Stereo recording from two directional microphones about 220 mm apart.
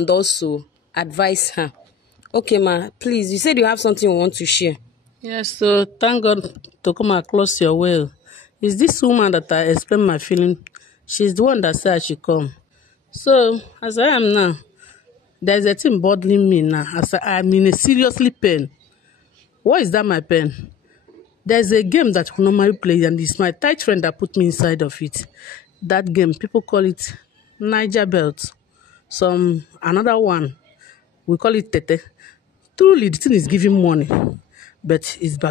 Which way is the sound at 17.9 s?
40° left (ahead or behind).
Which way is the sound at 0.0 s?
50° left (ahead or behind).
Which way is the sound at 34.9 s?
45° left (ahead or behind).